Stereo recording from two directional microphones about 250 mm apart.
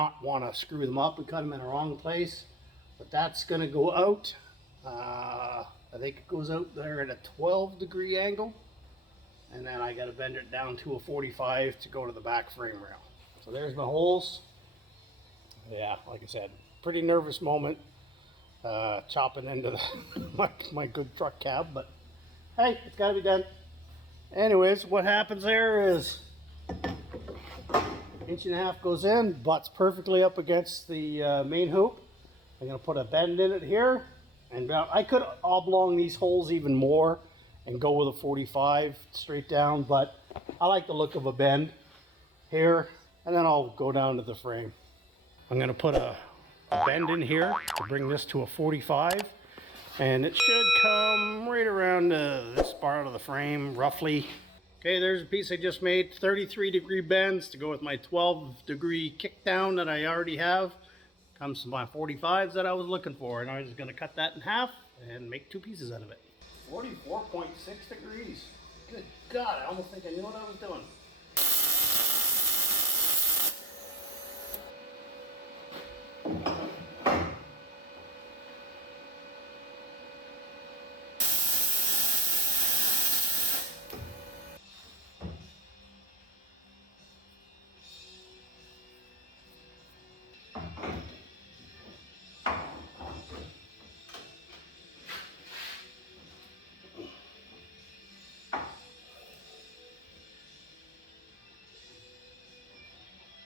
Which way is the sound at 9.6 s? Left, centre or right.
Centre.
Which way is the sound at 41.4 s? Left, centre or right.
Centre.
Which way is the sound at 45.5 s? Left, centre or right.
Centre.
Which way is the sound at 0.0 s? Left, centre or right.
Centre.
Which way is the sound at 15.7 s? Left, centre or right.
Right.